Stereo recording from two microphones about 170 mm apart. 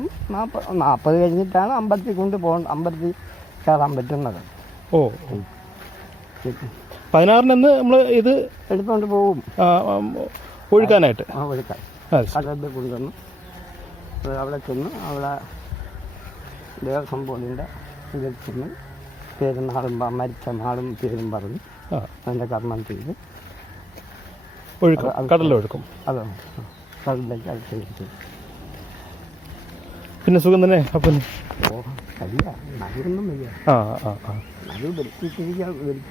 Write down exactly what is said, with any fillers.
നാൽപ്പത് നാൽപ്പത് കഴിഞ്ഞിട്ടാണ് അമ്പലത്തിൽ കൊണ്ട് പോകേണ്ട, അമ്പലത്തിൽ കയറാൻ പറ്റുന്നത്. ഓ പതിനാറിനന്ന് നമ്മൾ ഇത് എടുത്തുകൊണ്ട് പോകും ഒഴുക്കാനായിട്ട്. ആ ഒഴുക്കാൻ കടലിൽ കൊണ്ടുവന്ന് അവിടെ ചെന്ന് അവിടെ ദേവസ്വം ബോർഡിൻ്റെ ഇതിൽ ചെന്ന് പേരും നാളും മരിച്ച നാളും പേരും പറഞ്ഞ് അതിൻ്റെ കർമ്മം ചെയ്ത് ഒഴുക്കും, കടലൊഴുക്കും. അതെ, കടലിലേക്ക് അഴിച്ചു. പിന്നെ സുഖം തന്നെ അപ്പം? ഓ, കഴിയാ, നല്ലൊന്നും വയ്യ. ആ ആ ആ അത് വെളുപ്പിച്ചിരിക്കുക.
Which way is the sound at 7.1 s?
40° right (ahead or behind).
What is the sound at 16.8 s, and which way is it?
Speech, centre (ahead or behind).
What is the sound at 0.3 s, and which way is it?
Speech, 5° left (ahead or behind).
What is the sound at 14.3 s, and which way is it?
Speech, 15° left (ahead or behind).